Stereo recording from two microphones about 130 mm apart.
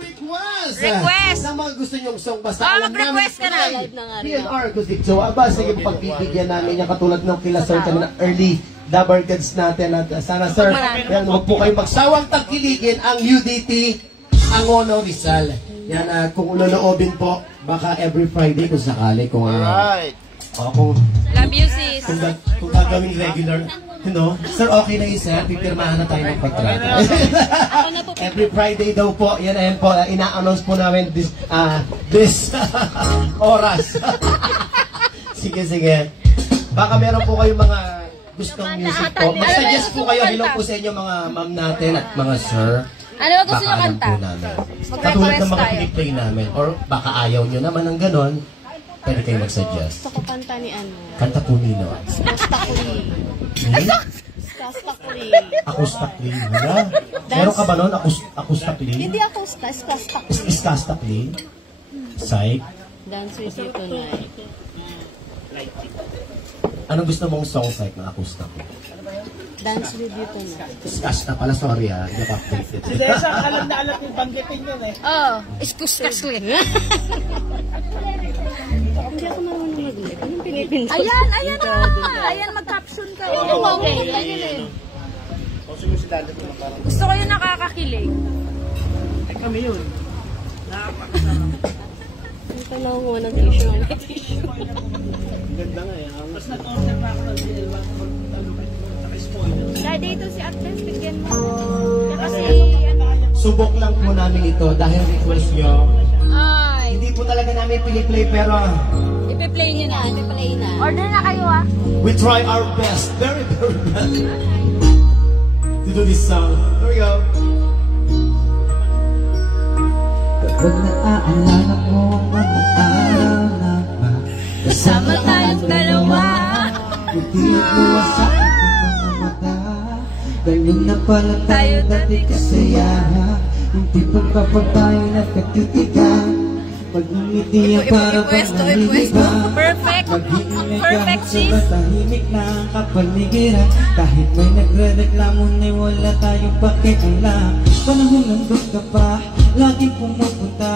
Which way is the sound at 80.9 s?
25° left (ahead or behind).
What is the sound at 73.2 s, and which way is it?
Speech, 35° left (ahead or behind).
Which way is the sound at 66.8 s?
Centre (ahead or behind).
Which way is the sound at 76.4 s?
75° left (ahead or behind).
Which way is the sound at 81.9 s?
20° left (ahead or behind).